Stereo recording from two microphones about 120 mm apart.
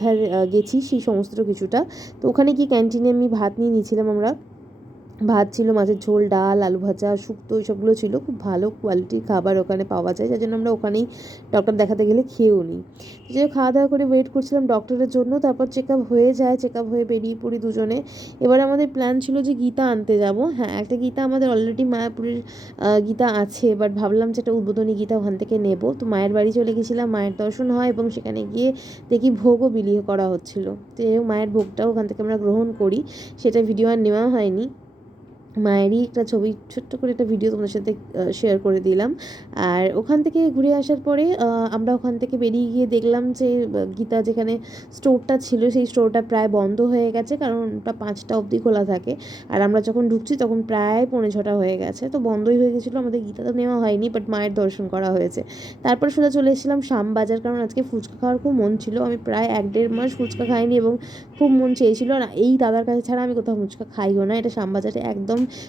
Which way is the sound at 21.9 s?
30° right (ahead or behind).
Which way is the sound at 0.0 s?
30° right (ahead or behind).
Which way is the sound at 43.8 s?
35° right (ahead or behind).